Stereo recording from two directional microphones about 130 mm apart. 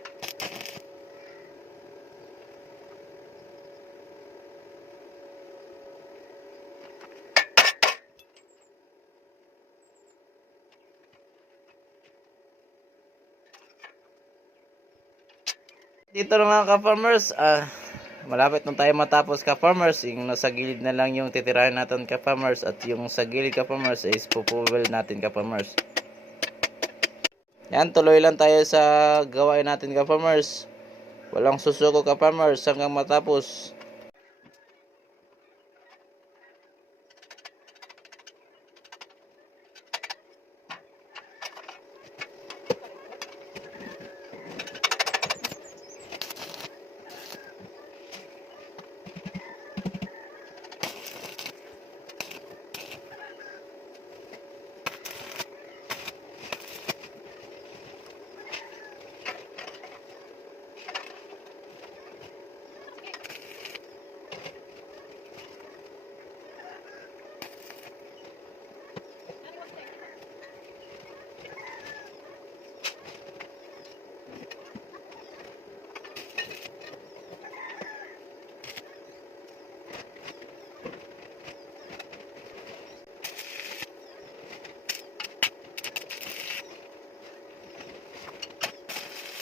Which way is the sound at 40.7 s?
5° left (ahead or behind).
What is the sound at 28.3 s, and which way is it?
Speech, 25° left (ahead or behind).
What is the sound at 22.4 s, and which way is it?
Speech, 10° right (ahead or behind).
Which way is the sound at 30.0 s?
Centre (ahead or behind).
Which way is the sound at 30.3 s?
25° left (ahead or behind).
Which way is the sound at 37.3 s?
5° left (ahead or behind).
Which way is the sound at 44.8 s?
5° left (ahead or behind).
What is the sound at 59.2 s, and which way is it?
Sewing machine, 5° left (ahead or behind).